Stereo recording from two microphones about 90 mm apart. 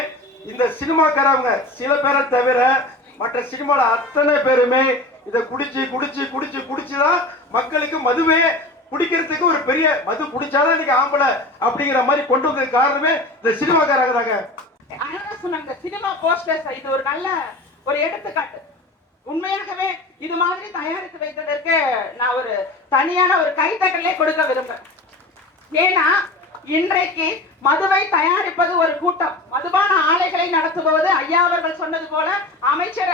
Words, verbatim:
இந்த சினிமாக்காரவங்க சில பேரை தவிர மற்ற சினிமால அத்தனை பேருமே இதை குடிச்சு குடிச்சு குடிச்சு குடிச்சுதான் மக்களுக்கு மதுவே குடிக்கிறதுக்கு ஒரு பெரிய மது குடிச்சாதான் இன்னைக்கு ஆம்பளை அப்படிங்கிற மாதிரி கொண்டு வந்தது காரணமே இந்த சினிமாக்காரங்க தாங்க. அதான் சொன்னாங்க சினிமா போஸ்டர்ஸ் இது ஒரு நல்ல ஒரு எடுத்துக்காட்டு. உண்மையாகவே இது மாதிரி தயாரித்து வைத்ததற்கு நான் ஒரு தனியான ஒரு கைத்தட்டலே கொடுக்க விரும்புறேன். ஏன்னா இன்றைக்கு மதுவை தயாரிப்பது ஒரு கூட்டம், மதுபான ஆலைகளை நடத்துவது ஐயா அவர்கள் சொன்னது போல அமைச்சர்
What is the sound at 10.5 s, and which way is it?
A man's voice, 25° left (ahead or behind).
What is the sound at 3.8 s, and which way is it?
A man's voice, 25° left (ahead or behind).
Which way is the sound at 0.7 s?
25° left (ahead or behind).